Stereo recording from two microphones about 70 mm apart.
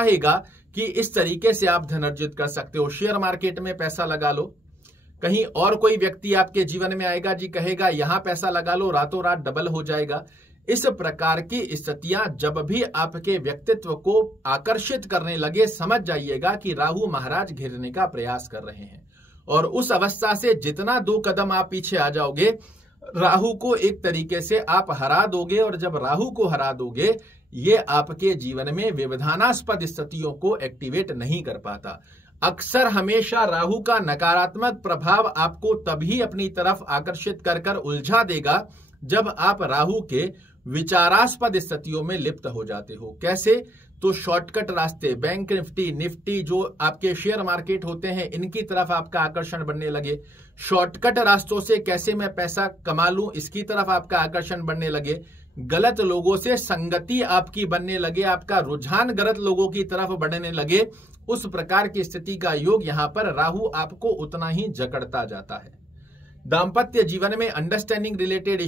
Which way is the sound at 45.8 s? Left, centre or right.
Right.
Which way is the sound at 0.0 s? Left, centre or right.
Right.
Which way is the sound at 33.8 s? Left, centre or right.
Right.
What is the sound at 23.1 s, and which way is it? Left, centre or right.
A man's voice, right.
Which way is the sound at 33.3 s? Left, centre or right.
Centre.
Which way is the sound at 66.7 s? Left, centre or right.
Right.